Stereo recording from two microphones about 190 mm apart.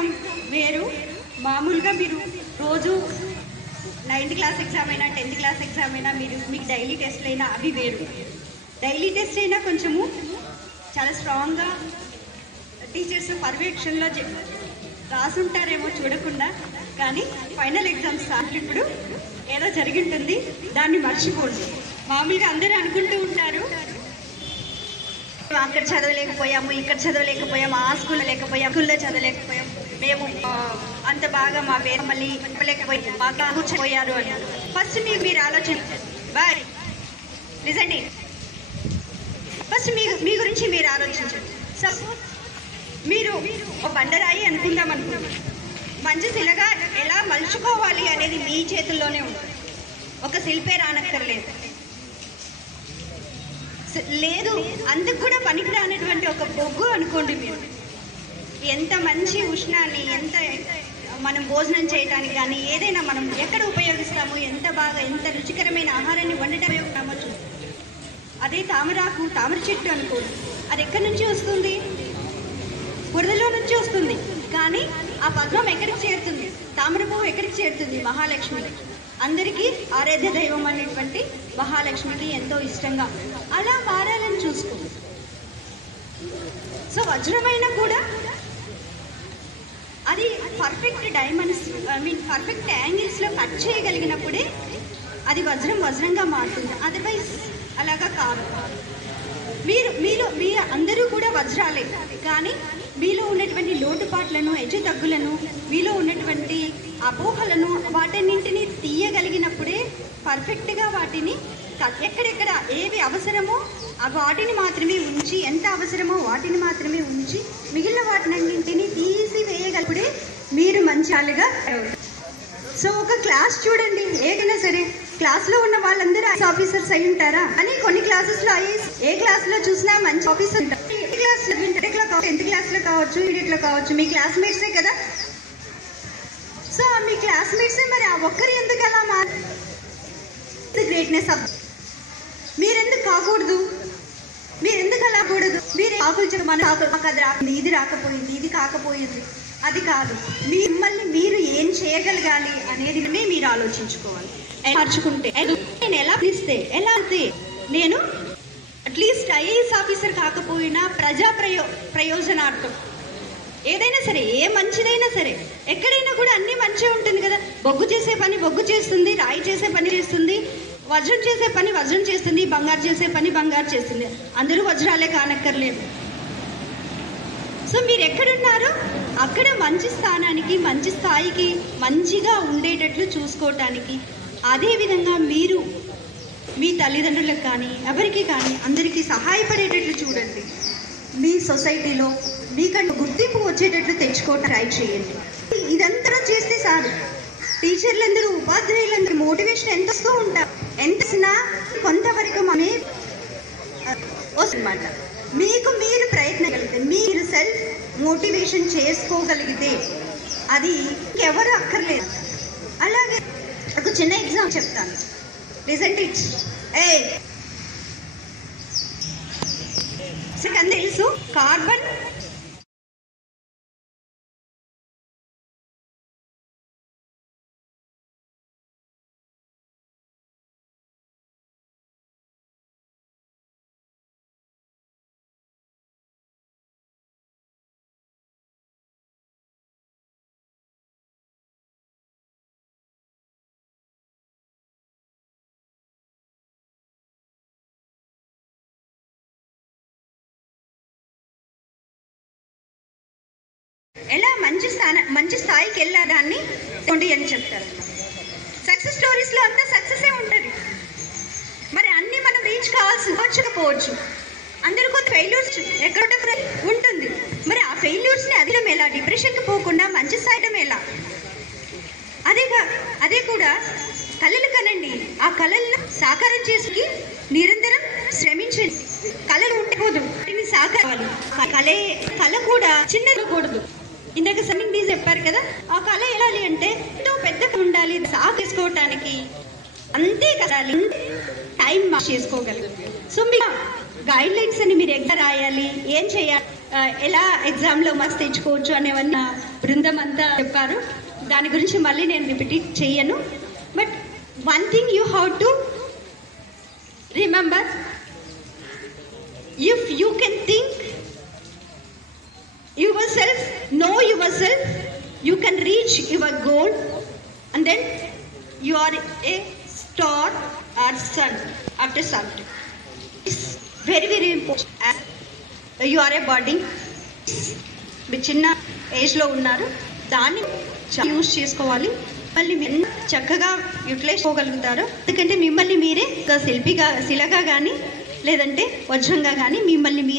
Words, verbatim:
వేరు. మామూలుగా మీరు రోజు నైన్త్ క్లాస్ ఎగ్జామ్ అయినా టెన్త్ క్లాస్ ఎగ్జామ్ అయినా మీరు మీకు డైలీ టెస్ట్లు అయినా అవి వేరు. డైలీ టెస్ట్ అయినా కొంచెము చాలా స్ట్రాంగ్గా టీచర్స్ పర్యవేక్షణలో రాసుంటారేమో చూడకుండా, కానీ ఫైనల్ ఎగ్జామ్స్ సార్లు ఇప్పుడు ఏదో జరిగింటుంది, దాన్ని మర్చిపోండి. మామూలుగా అందరూ అనుకుంటూ ఉంటారు అక్కడ చదవలేకపోయాము, ఇక్కడ చదవలేకపోయాము, ఆ స్కూల్లో లేకపోయాము, స్కూల్లో చదవలేకపోయాము, మేము అంత బాగా మా పేరు మళ్ళీ చెప్పలేకపోయాము, మాకు కూర్చోపోయారు అని. ఫస్ట్ మీరు మీరు ఆలోచన బాయ్ నిజండి ఫస్ట్ మీ మీ గురించి మీరు ఆలోచించండి. సపోజ్ మీరు ఒక బండరాయి అనుకుందాం అనుకున్నాం, మంచి శిలగా ఎలా మలుచుకోవాలి అనేది మీ చేతుల్లోనే ఉంటుంది. ఒక శిల్పే రానక్కర్లేదు. లేదు అందుకు కూడా పనికి రానటువంటి ఒక బొగ్గు అనుకోండి, మీరు ఎంత మంచి ఉష్ణాన్ని ఎంత మనం భోజనం చేయడానికి కానీ ఏదైనా మనం ఎక్కడ ఉపయోగిస్తామో, ఎంత బాగా ఎంత రుచికరమైన ఆహారాన్ని వండటం ఉపయోగిస్తామో చూ. అదే తామరాకు తామర చెట్టు అనుకోండి, అది ఎక్కడి నుంచి వస్తుంది? బురదలో నుంచి వస్తుంది. కానీ ఆ పద్మం ఎక్కడికి చేరుతుంది? తామర పువ్వు ఎక్కడికి చేరుతుంది? మహాలక్ష్మికి. అందరికీ ఆరాధ్య దైవం అనేటువంటి మహాలక్ష్మికి ఎంతో ఇష్టంగా అలా మారాలని చూసుకోండి. సో వజ్రమైన కూడా అది perfect diamonds I mean perfect యాంగిల్స్లో cut చేయగలిగినప్పుడే అది వజ్రం వజ్రంగా మారుతుంది. అదర్వైజ్ అలాగా కాదు. మీరు మీలో మీ అందరూ కూడా వజ్రాలే, కానీ మీలో ఉన్నటువంటి లోటుపాట్లను హెచ్చు తగ్గులను మీలో ఉన్నటువంటి అపోహలను వాటన్నింటినీ తీయగలిగినప్పుడే పర్ఫెక్ట్గా వాటిని ఎక్కడెక్కడ ఏవి అవసరమో ఆ వాటిని మాత్రమే ఉంచి, ఎంత అవసరమో వాటిని మాత్రమే ఉంచి మిగిలిన వాటినన్నింటినీ తీసి వేయగలిపడే మీరు మంచాలుగా. సో ఒక క్లాస్ చూడండి, ఏదైనా సరే క్లాస్లో ఉన్న వాళ్ళందరూ ఐఏఎస్ ఆఫీసర్స్ అయి ఉంటారా అని కొన్ని క్లాసెస్లో ఐఏఎస్ ఏ క్లాస్లో చూసినా మంచి ఆఫీసర్ ఉంటారు. క్లాస్ టెన్త్ క్లాస్లో కావచ్చు, ఇంటర్మీడియట్లో కావచ్చు, మీ క్లాస్మేట్సే కదా. సో మీ క్లాస్మేట్సే, మరి ఆ ఒక్కరు ఎందుకు అలా మా గ్రేట్నెస్ ఆఫ్ మీరెందుకు కాకూడదు? మీరెందుకు అలా కూడదు? మీరు ఆకులు మన మాకు అది రాకుండా ఇది రాకపోయింది ఇది కాకపోయింది అది కాదు. మిమ్మల్ని మీరు ఏం చేయగలగాలి అనేది మీరు ఆలోచించుకోవాలి. మార్చుకుంటే నేను ఎలా ఇస్తే ఎలా అంటే నేను అట్లీస్ట్ ఐఏఎస్ ఆఫీసర్ కాకపోయినా ప్రజా ప్రయో ప్రయోజనార్థం ఏదైనా సరే, ఏ మంచిదైనా సరే, ఎక్కడైనా కూడా అన్నీ మంచిగా ఉంటుంది కదా. బొగ్గు చేసే పని బొగ్గు చేస్తుంది, రాయి చేసే పని చేస్తుంది, వజ్రం చేసే పని వజ్రం చేస్తుంది, బంగారు చేసే పని బంగారు చేస్తుంది. అందరూ వజ్రాలే కానక్కర్లేదు. సో మీరు ఎక్కడున్నారో అక్కడ మంచి స్థానానికి మంచి స్థాయికి మంచిగా ఉండేటట్లు చూసుకోవటానికి, అదేవిధంగా మీరు మీ తల్లిదండ్రులకు కానీ ఎవరికి కానీ అందరికీ సహాయపడేటట్లు చూడండి. మీ సొసైటీలో మీకంటే గుర్తింపు వచ్చేటట్లు తెచ్చుకో ట్రై చేయండి. ఇదంతా చేస్తే చాలు. టీచర్లందరూ ఉపాధ్యాయులందరూ మోటివేషన్ ఎంత వస్తూ ఉంటారు, ఎంతసినా కొంతవరకు మనమే వస్తుందన్నమాట. మీకు మీరు ప్రయత్నగలిగితే, మీరు సెల్ఫ్ మోటివేషన్ చేసుకోగలిగితే అది ఎవరు అక్కర్లేదు. అలాగే ఒక చిన్న ఎగ్జామ్ చెప్తాను. Listen it. ఏ తెలుసు కార్బన్ ఎలా మంచి స్థాన మంచి స్థాయికి వెళ్ళాదాన్ని అని చెప్తారు. సక్సెస్ స్టోరీస్లో అంతా సక్సెసే ఉంటుంది. మరి అన్నీ మనం రీచ్ కావాల్సి వచ్చకపోవచ్చు. అందరూ కొంత ఫెయిల్యూర్స్ ఎక్కడ ఉంటుంది. మరి ఆ ఫెయిల్యూర్స్ని అదిడం ఎలా, డిప్రెషన్కి పోకుండా మంచి స్థాయిడం ఎలా? అదేగా అదే కూడా కళలు కనండి. ఆ కళలను సాకారం చేసుకుని నిరంతరం శ్రమించండి. కళలు ఉండిపోదు, వాటిని సాకారాలు. కళే కళ కూడా చిన్నదకూడదు. ఇందాక సన్నింగ్ డీజ్ చెప్పారు కదా, ఆ కళ వెళ్ళాలి అంటే ఎంతో పెద్దగా ఉండాలి. సాగేసుకోవటానికి అంతే కదాలి, టైం చేసుకోగలరు. సో మీ గైడ్ లైన్స్ అని మీరు ఎక్కడ రాయాలి, ఏం చేయాలి, ఎలా ఎగ్జామ్లో మార్క్స్ తెచ్చుకోవచ్చు అనేవన్న బృందం అంతా చెప్పారు. దాని గురించి మళ్ళీ నేను రిపీట్ చేయను. But one thing you have to remember, if you can think yourself, know yourself, you can reach your goal, and then you are a star or sun after something. It's very very important. As you are a body, మీ చిన్న ఏజ్లో ఉన్నారు, దాన్ని use చేసుకోవాలి. మళ్ళీ మీరు చక్కగా utilise చేసుకోగలుగుతారు. ఎందుకంటే మిమ్మల్ని మీరే శిల్పిగా శిలగా కానీ లేదంటే వజ్రంగా కానీ మిమ్మల్ని మీరు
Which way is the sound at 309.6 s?
30° right (ahead or behind).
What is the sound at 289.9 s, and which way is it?
A woman's voice, 30° right (ahead or behind).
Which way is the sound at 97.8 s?
30° right (ahead or behind).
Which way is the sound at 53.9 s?
40° right (ahead or behind).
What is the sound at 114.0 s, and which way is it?
Speech, 35° right (ahead or behind).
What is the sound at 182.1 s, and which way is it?
A woman's voice, 35° right (ahead or behind).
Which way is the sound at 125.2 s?
60° right (ahead or behind).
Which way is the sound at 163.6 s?
30° right (ahead or behind).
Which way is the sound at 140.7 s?
55° right (ahead or behind).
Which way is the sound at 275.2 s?
45° right (ahead or behind).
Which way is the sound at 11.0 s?
35° right (ahead or behind).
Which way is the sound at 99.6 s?
30° right (ahead or behind).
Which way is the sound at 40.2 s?
40° right (ahead or behind).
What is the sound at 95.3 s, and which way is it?
A woman's voice, 30° right (ahead or behind).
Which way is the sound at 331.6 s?
40° right (ahead or behind).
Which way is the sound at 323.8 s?
35° right (ahead or behind).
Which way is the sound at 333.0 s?
35° right (ahead or behind).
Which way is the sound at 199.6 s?
55° right (ahead or behind).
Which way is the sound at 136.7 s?
55° right (ahead or behind).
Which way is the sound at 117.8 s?
55° right (ahead or behind).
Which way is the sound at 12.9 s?
35° right (ahead or behind).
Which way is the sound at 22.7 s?
35° right (ahead or behind).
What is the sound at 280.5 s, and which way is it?
A woman's voice, 35° right (ahead or behind).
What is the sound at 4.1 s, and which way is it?
A woman's voice, 35° right (ahead or behind).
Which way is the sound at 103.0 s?
30° right (ahead or behind).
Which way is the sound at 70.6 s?
35° right (ahead or behind).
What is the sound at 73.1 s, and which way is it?
A woman's voice, 30° right (ahead or behind).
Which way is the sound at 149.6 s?
55° right (ahead or behind).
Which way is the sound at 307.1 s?
30° right (ahead or behind).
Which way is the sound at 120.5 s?
60° right (ahead or behind).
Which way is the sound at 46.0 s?
35° right (ahead or behind).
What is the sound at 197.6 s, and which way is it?
A woman's voice, 65° right (ahead or behind).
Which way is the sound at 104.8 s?
30° right (ahead or behind).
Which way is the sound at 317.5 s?
35° right (ahead or behind).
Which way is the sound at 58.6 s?
40° right (ahead or behind).